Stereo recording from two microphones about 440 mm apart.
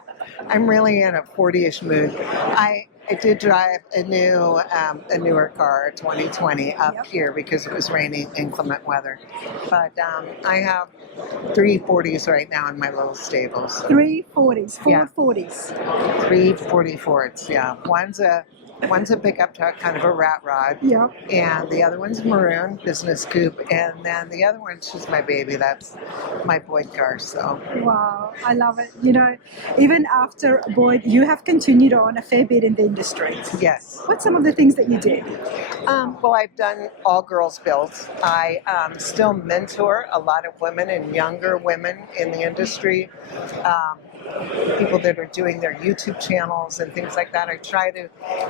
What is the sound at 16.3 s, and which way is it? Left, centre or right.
Speech, left.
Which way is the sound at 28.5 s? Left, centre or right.
Right.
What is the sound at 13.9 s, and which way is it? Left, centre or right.
A woman's voice, right.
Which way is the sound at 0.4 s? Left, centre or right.
Left.